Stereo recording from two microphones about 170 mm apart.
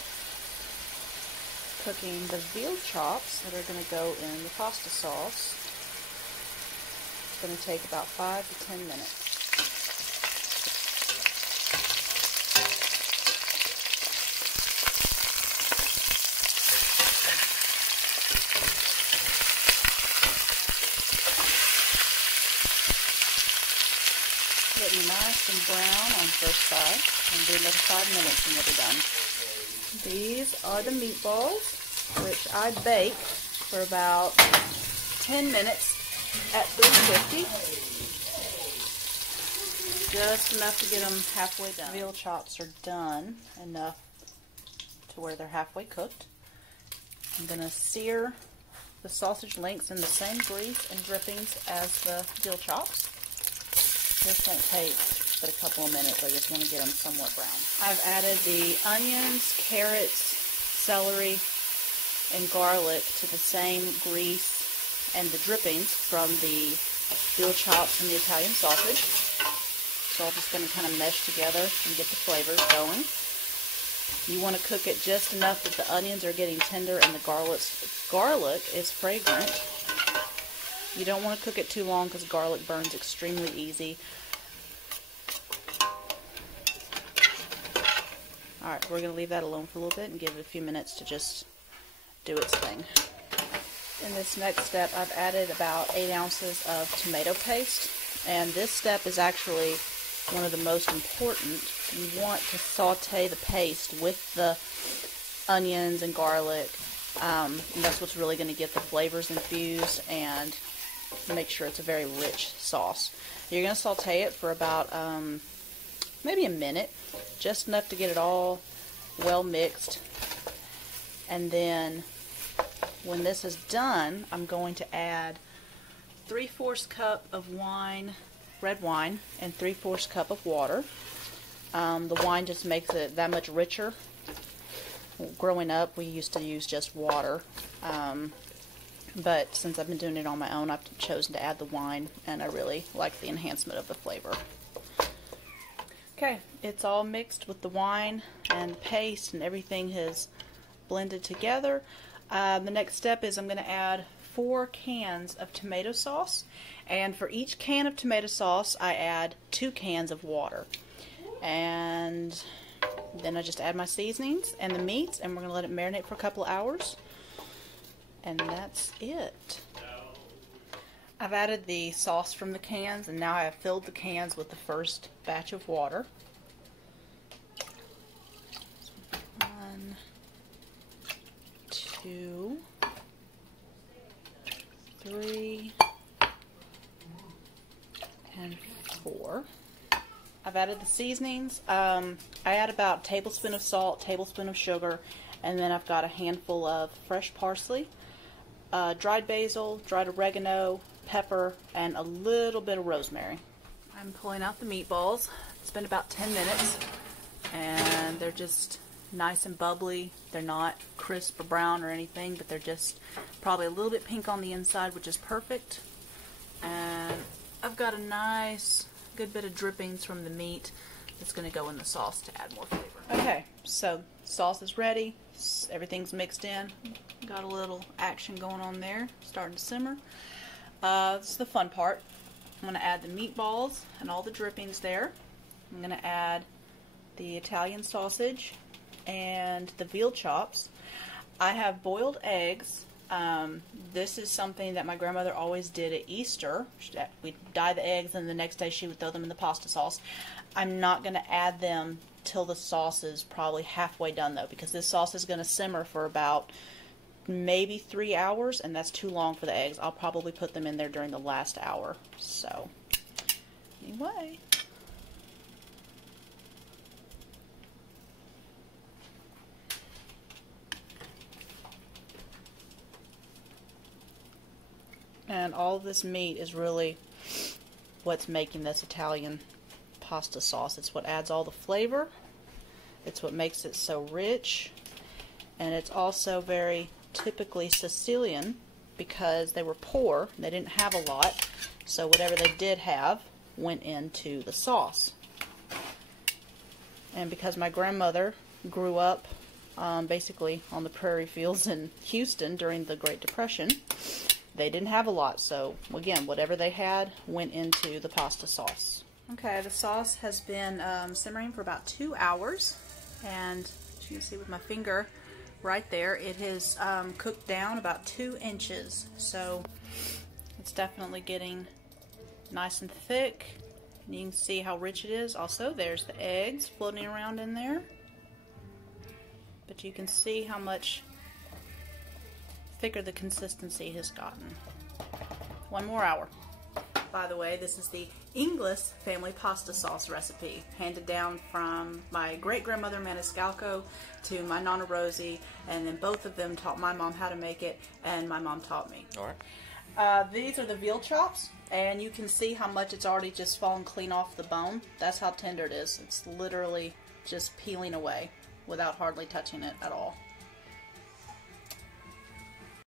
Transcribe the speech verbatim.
cooking the veal chops that are going to go in the pasta sauce. It's going to take about five to ten minutes. Getting nice and brown on first side, and do another five minutes and they'll be done. These are the meatballs, which I bake for about ten minutes at three fifty. Just enough to get them halfway done. Veal chops are done enough to where they're halfway cooked. I'm going to sear the sausage links in the same grease and drippings as the veal chops. This won't take but a couple of minutes. I just want to get them somewhat brown. I've added the onions, carrots, celery, and garlic to the same grease and the drippings from the veal chops and the Italian sausage. So I'm just going to kind of mesh together and get the flavors going. You want to cook it just enough that the onions are getting tender and the garlic, garlic is fragrant. You don't want to cook it too long because garlic burns extremely easy. Alright, we're going to leave that alone for a little bit and give it a few minutes to just do its thing. In this next step, I've added about eight ounces of tomato paste. And this step is actually one of the most important. You want to saute the paste with the onions and garlic. Um, and that's what's really going to get the flavors infused and make sure it's a very rich sauce. You're going to saute it for about um, maybe a minute, just enough to get it all well mixed. And then when this is done, I'm going to add three-fourths cup of wine, red wine, and three-fourths cup of water. Um, the wine just makes it that much richer. Growing up, we used to use just water. Um, But since I've been doing it on my own, I've chosen to add the wine, and I really like the enhancement of the flavor. Okay, it's all mixed with the wine and paste, and everything has blended together. Uh, the next step is I'm going to add four cans of tomato sauce, and for each can of tomato sauce, I add two cans of water. And then I just add my seasonings and the meats, and we're going to let it marinate for a couple of hours. And that's it. I've added the sauce from the cans, and now I have filled the cans with the first batch of water. One, two, three, and four. I've added the seasonings. Um, I add about a tablespoon of salt, tablespoon of sugar, and then I've got a handful of fresh parsley, uh, dried basil, dried oregano, pepper, and a little bit of rosemary. I'm pulling out the meatballs. It's been about ten minutes, and they're just nice and bubbly. They're not crisp or brown or anything, but they're just probably a little bit pink on the inside, which is perfect. And I've got a nice good bit of drippings from the meat that's going to go in the sauce to add more flavor. Okay, so sauce is ready. Everything's mixed in. Got a little action going on there, starting to simmer. Uh, this is the fun part. I'm going to add the meatballs and all the drippings there. I'm going to add the Italian sausage and the veal chops. I have boiled eggs. Um, this is something that my grandmother always did at Easter. We'd dye the eggs and the next day she would throw them in the pasta sauce. I'm not going to add them till the sauce is probably halfway done though, because this sauce is going to simmer for about maybe three hours and that's too long for the eggs. I'll probably put them in there during the last hour. So anyway, and all of this meat is really what's making this Italian pasta sauce. It's what adds all the flavor. It's what makes it so rich. And it's also very typically Sicilian because they were poor. They didn't have a lot. So whatever they did have went into the sauce. And because my grandmother grew up um, basically on the prairie fields in Houston during the Great Depression, they didn't have a lot, so again, whatever they had went into the pasta sauce. Okay, the sauce has been um, simmering for about two hours, and as you can see with my finger right there, it has um, cooked down about two inches, so it's definitely getting nice and thick, and you can see how rich it is. Also, there's the eggs floating around in there, but you can see how much thicker the consistency has gotten. One more hour. By the way, this is the Ingles family pasta sauce recipe, handed down from my great-grandmother Maniscalco to my Nonna Rosie, and then both of them taught my mom how to make it, and my mom taught me. All right. Uh, these are the veal chops, and you can see how much it's already just fallen clean off the bone. That's how tender it is. It's literally just peeling away without hardly touching it at all.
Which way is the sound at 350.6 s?
25° left (ahead or behind).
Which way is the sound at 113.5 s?
Centre (ahead or behind).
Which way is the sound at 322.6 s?
5° right (ahead or behind).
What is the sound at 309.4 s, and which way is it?
A woman's voice, 10° left (ahead or behind).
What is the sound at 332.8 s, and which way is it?
Speech, centre (ahead or behind).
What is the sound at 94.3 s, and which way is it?
Stir, centre (ahead or behind).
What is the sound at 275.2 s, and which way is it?
Speech, 10° right (ahead or behind).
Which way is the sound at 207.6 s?
10° left (ahead or behind).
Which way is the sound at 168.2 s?
Centre (ahead or behind).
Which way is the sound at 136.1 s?
Centre (ahead or behind).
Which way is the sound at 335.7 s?
5° left (ahead or behind).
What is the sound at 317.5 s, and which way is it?
Speech, 10° left (ahead or behind).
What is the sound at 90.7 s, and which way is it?
Stir, centre (ahead or behind).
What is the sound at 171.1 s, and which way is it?
Speech, centre (ahead or behind).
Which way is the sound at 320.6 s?
Centre (ahead or behind).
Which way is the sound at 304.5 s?
15° right (ahead or behind).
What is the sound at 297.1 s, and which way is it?
Speech, 10° right (ahead or behind).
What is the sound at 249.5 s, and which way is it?
Speech, 5° right (ahead or behind).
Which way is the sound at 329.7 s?
Centre (ahead or behind).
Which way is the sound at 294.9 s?
10° right (ahead or behind).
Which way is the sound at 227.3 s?
5° right (ahead or behind).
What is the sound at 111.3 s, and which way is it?
Stir, centre (ahead or behind).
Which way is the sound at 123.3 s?
Centre (ahead or behind).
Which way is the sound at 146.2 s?
5° right (ahead or behind).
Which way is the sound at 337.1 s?
15° left (ahead or behind).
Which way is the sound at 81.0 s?
Centre (ahead or behind).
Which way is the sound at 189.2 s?
10° right (ahead or behind).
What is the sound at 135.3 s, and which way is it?
Speech, 5° left (ahead or behind).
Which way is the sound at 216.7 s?
Centre (ahead or behind).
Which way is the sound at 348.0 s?
15° left (ahead or behind).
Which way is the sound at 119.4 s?
Centre (ahead or behind).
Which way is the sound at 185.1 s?
5° right (ahead or behind).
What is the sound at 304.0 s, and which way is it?
Dishes, 5° right (ahead or behind).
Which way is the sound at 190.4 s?
10° right (ahead or behind).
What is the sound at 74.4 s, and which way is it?
Stir, centre (ahead or behind).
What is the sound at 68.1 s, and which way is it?
Stir, centre (ahead or behind).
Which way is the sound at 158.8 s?
Centre (ahead or behind).